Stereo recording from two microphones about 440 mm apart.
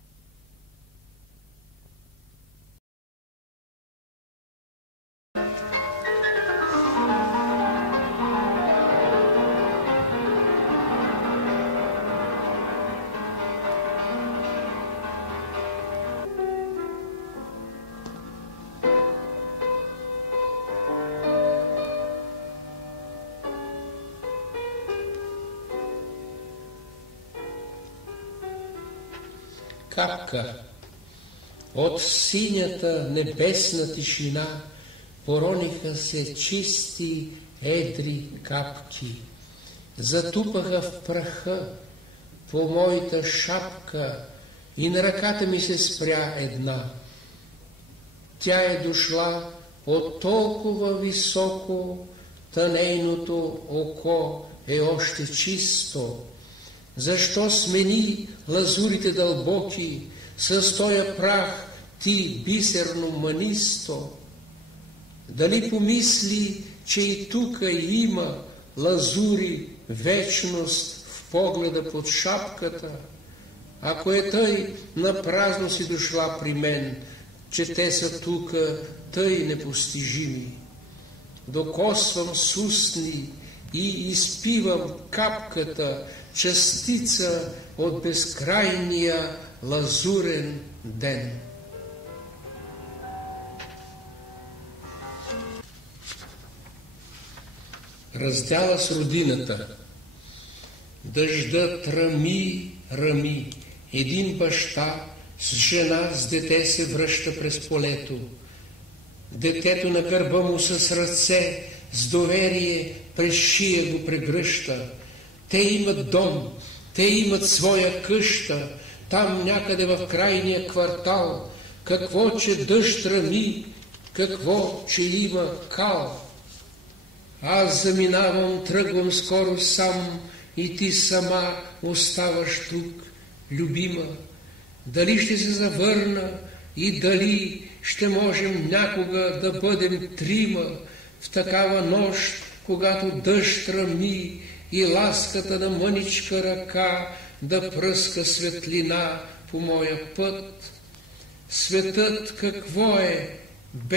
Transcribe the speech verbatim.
Капка от синята небесна тишина порониха се чисти, едри капки. Затупаха в праха по моята шапка и на ръката ми се спря една. Тя е дошла от толкова високо, та нейното око е още чисто. Защо смени лазурите дълбоки с тоя прах ти бисерно манисто? Дали помисли, че и тука има лазури вечност в погледа под шапката? Ако е тъй, напразно си дошла при мен, че те са тука тъй непостижими. Докосвам с устни и изпивам капката, частица от безкрайния лазурен ден. Раздяла с родината. Дъждът рами, рами. Един баща с жена с дете се връща през полето. Детето на гърба му с ръце, с доверие през шия го прегръща. Те имат дом, те имат своя къща, там някъде в крайния квартал. Какво, че дъжд рами, какво, че има кал. Аз заминавам, тръгвам скоро сам, и ти сама оставаш тук, любима. Дали ще се завърна и дали ще можем някога да бъдем трима в такава нощ, когато дъжд рами и ласката на мъничка ръка да пръска светлина по моя път. Светът какво е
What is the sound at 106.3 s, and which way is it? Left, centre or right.
A man's voice, centre.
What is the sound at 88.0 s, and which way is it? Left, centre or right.
A man's voice, centre.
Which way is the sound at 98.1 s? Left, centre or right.
Centre.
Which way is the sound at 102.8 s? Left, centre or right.
Centre.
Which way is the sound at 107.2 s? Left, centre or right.
Centre.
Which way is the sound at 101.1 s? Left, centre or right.
Centre.